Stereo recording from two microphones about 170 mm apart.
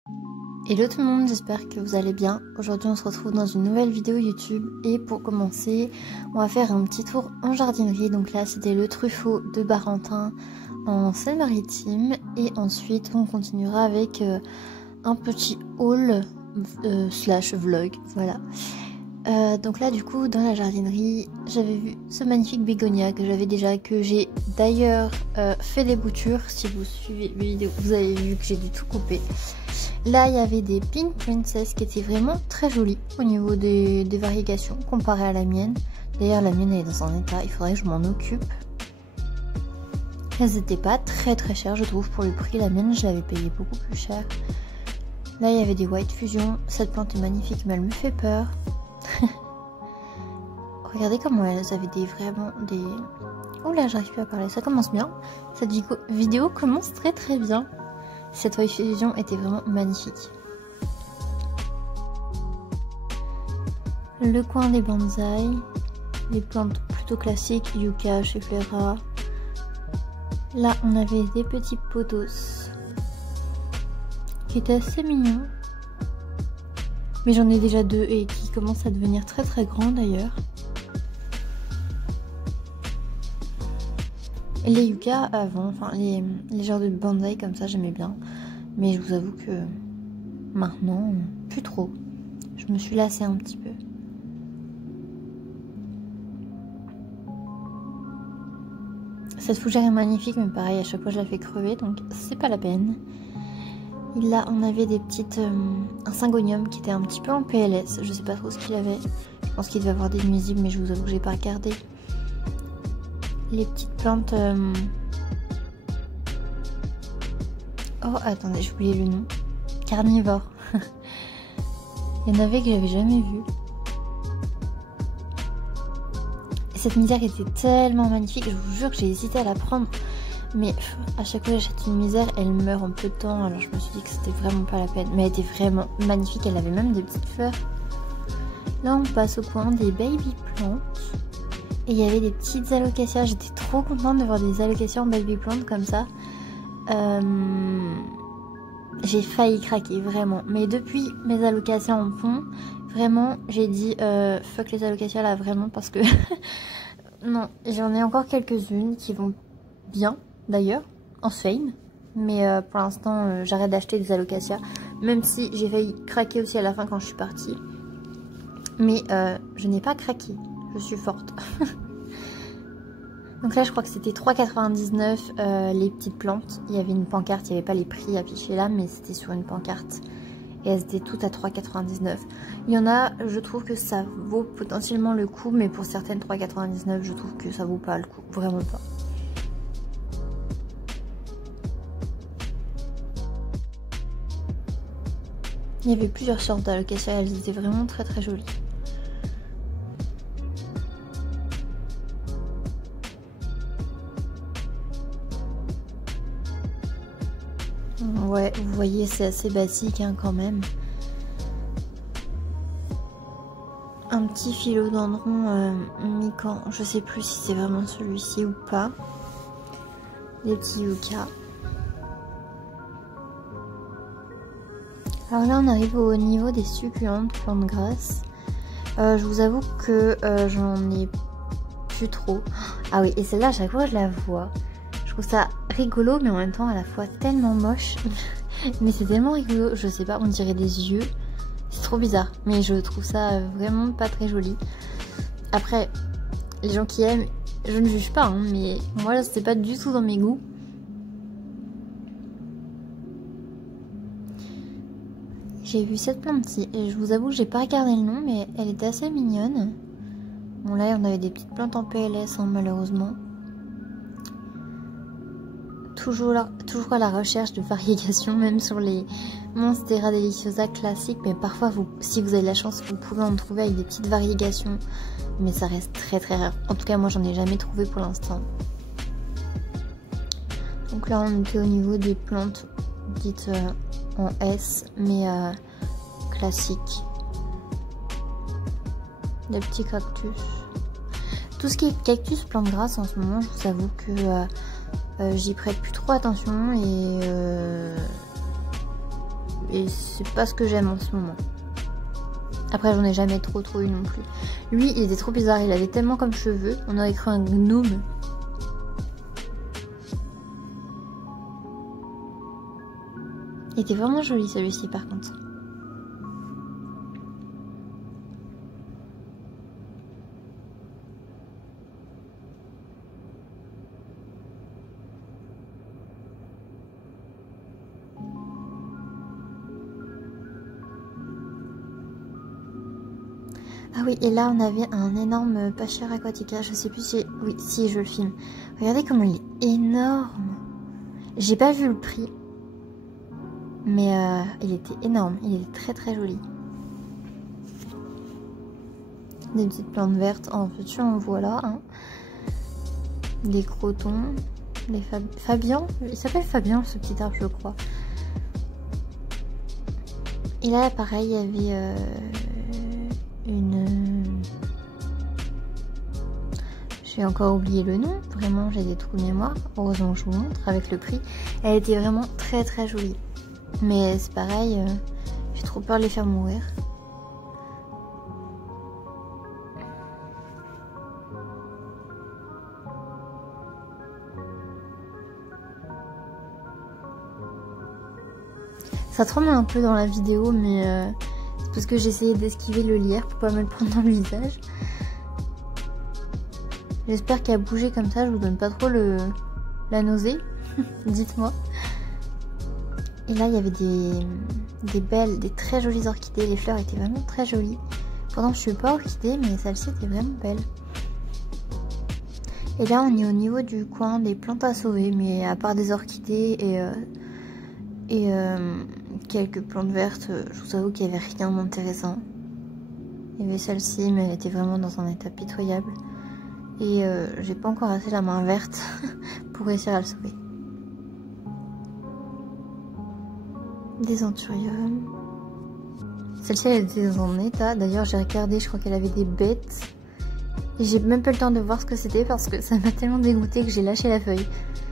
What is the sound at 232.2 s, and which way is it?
Speech, centre (ahead or behind).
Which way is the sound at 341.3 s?
25° right (ahead or behind).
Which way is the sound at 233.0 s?
20° right (ahead or behind).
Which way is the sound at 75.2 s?
Centre (ahead or behind).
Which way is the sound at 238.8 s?
25° right (ahead or behind).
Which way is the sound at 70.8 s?
25° right (ahead or behind).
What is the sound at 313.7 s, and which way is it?
A woman's voice, 25° right (ahead or behind).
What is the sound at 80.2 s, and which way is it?
Music, centre (ahead or behind).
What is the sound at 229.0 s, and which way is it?
Speech, 25° right (ahead or behind).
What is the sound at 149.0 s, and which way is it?
A woman's voice, 25° right (ahead or behind).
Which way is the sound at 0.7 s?
35° right (ahead or behind).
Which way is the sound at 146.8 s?
25° right (ahead or behind).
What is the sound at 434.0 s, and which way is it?
A woman's voice, 20° right (ahead or behind).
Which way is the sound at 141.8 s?
30° right (ahead or behind).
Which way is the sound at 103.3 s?
30° right (ahead or behind).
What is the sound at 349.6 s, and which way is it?
A woman's voice, 20° right (ahead or behind).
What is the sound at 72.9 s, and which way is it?
Music, centre (ahead or behind).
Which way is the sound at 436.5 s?
20° right (ahead or behind).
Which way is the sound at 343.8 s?
25° right (ahead or behind).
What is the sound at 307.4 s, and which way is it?
A woman's voice, centre (ahead or behind).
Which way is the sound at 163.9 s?
20° right (ahead or behind).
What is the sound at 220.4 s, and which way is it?
Speech, 15° right (ahead or behind).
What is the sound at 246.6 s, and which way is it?
A woman's voice, 25° right (ahead or behind).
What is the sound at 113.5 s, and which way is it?
A woman's voice, 25° right (ahead or behind).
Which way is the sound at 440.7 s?
20° right (ahead or behind).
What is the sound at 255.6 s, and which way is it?
A woman's voice, 25° right (ahead or behind).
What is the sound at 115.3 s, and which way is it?
Music, centre (ahead or behind).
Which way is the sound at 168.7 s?
20° right (ahead or behind).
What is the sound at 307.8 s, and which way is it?
Music, centre (ahead or behind).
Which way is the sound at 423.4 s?
20° right (ahead or behind).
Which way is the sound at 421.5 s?
10° right (ahead or behind).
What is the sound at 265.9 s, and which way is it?
A woman's voice, 25° right (ahead or behind).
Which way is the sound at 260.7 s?
25° right (ahead or behind).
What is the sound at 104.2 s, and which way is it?
A woman's voice, 25° right (ahead or behind).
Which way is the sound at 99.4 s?
25° right (ahead or behind).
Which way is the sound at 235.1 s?
15° right (ahead or behind).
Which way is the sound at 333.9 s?
20° right (ahead or behind).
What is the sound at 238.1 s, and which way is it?
Music, 25° right (ahead or behind).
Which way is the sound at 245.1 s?
20° right (ahead or behind).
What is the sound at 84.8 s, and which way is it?
A woman's voice, 25° right (ahead or behind).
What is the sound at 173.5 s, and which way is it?
A woman's voice, 20° right (ahead or behind).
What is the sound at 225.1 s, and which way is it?
Speech, 25° right (ahead or behind).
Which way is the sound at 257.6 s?
25° right (ahead or behind).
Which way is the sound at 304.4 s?
20° right (ahead or behind).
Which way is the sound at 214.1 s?
25° right (ahead or behind).